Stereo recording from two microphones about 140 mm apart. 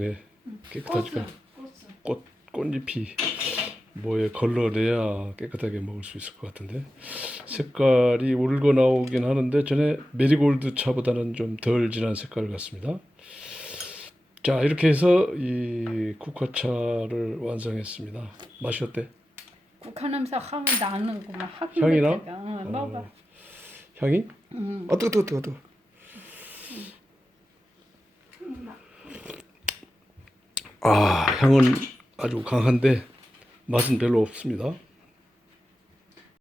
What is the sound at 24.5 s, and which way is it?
Coin, 45° right (ahead or behind).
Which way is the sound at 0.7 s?
5° right (ahead or behind).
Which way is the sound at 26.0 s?
15° right (ahead or behind).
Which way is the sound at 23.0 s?
15° right (ahead or behind).